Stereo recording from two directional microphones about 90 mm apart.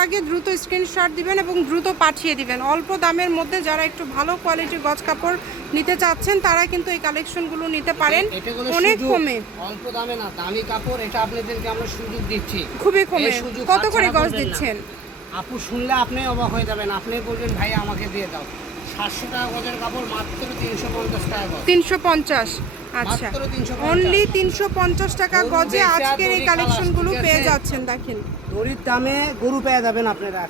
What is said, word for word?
আগে দ্রুত স্ক্রিনশট দিবেন এবং দ্রুত পাঠিয়ে দিবেন। অল্প দামের মধ্যে যারা একটু ভালো কোয়ালিটির গজ কাপড় নিতে চাচ্ছেন তারা কিন্তু এই কালেকশনগুলো নিতে পারেন অনেক কমে। অল্প দামে না, দামি কাপড়, এটা আপনাদেরকে আমরা সুযোগ দিচ্ছি খুবই কমে। কত করে গজ দিচ্ছেন আপু? শুনলে আপনি অবাক হয়ে যাবেন, আপনি বলবেন ভাই আমাকে দিয়ে দাও। সাতশো টাকা গজের কাপড় মাত্র তিনশো পঞ্চাশ টাকা। তিনশো পঞ্চাশ, আচ্ছা অনলি তিনশো পঞ্চাশ টাকা গজে আজকের এই কালেকশনগুলো পেয়ে যাচ্ছেন। দেখেন দড়ির দামে গরু পেয়ে যাবেন আপনারা।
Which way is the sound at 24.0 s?
35° right (ahead or behind).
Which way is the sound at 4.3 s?
40° right (ahead or behind).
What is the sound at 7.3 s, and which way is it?
Speech, 25° right (ahead or behind).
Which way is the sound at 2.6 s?
30° right (ahead or behind).